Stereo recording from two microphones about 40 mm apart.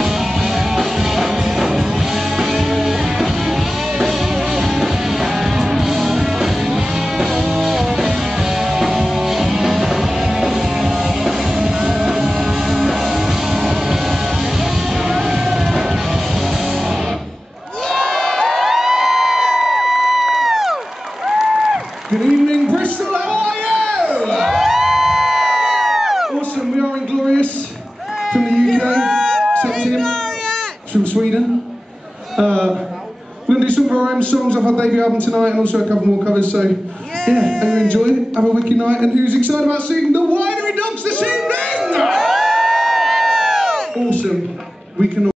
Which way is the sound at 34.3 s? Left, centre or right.
Centre.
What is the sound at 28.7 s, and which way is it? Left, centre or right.
Music, left.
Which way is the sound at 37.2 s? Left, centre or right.
Centre.